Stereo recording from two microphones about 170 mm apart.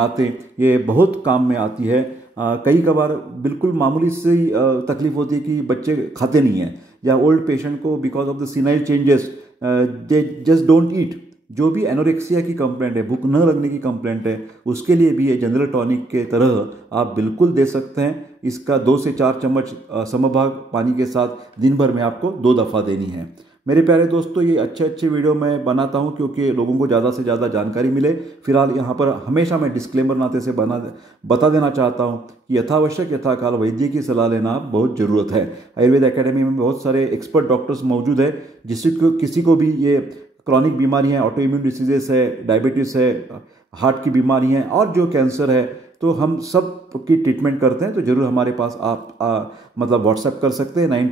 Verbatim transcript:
आते ये बहुत काम में आती है। कई कबार बिल्कुल मामूली से तकलीफ होती है कि बच्चे खाते नहीं हैं, या ओल्ड पेशेंट को because of the सीनाइल changes they just don't eat. जो भी एनोरेक्सिया की कंप्लेंट है, भूख न लगने की कंप्लेंट है, उसके लिए भी ये जनरल टॉनिक के तरह आप बिल्कुल दे सकते हैं। इसका दो से चार चम्मच समभाग पानी के साथ दिन भर में आपको दो दफ़ा देनी है। मेरे प्यारे दोस्तों, ये अच्छे अच्छे वीडियो मैं बनाता हूँ क्योंकि लोगों को ज़्यादा से ज़्यादा जानकारी मिले। फिलहाल यहाँ पर हमेशा मैं डिस्क्लेमर नाते से बना बता देना चाहता हूँ कि यथावश्यक यथाकाल वैद्य की सलाह लेना बहुत ज़रूरत है। आयुर्वेद एकेडमी में बहुत सारे एक्सपर्ट डॉक्टर्स मौजूद है, जिसको किसी को भी ये क्रॉनिक बीमारी है, ऑटो इम्यून डिसीजेस है, डायबिटीज़ है, हार्ट की बीमारी है और जो कैंसर है, तो हम सब की ट्रीटमेंट करते हैं। तो ज़रूर हमारे पास आप आ, मतलब व्हाट्सएप कर सकते हैं नाइन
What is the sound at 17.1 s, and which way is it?
Speech, 15° right (ahead or behind).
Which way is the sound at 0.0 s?
20° right (ahead or behind).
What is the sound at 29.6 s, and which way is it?
Speech, 20° right (ahead or behind).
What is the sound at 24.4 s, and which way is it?
Speech, 25° right (ahead or behind).